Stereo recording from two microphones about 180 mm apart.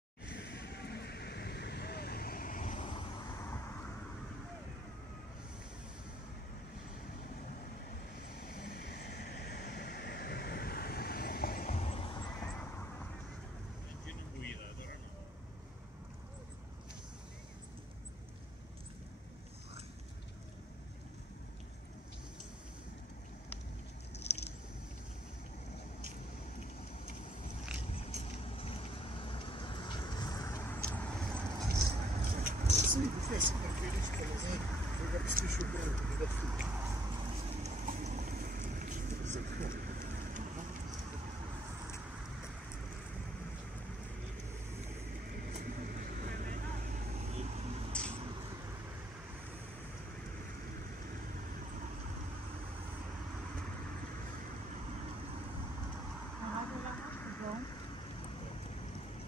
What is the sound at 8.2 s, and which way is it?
Vehicle, 60° left (ahead or behind).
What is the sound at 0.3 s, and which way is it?
Vehicle, 65° left (ahead or behind).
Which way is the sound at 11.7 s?
35° left (ahead or behind).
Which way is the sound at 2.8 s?
30° left (ahead or behind).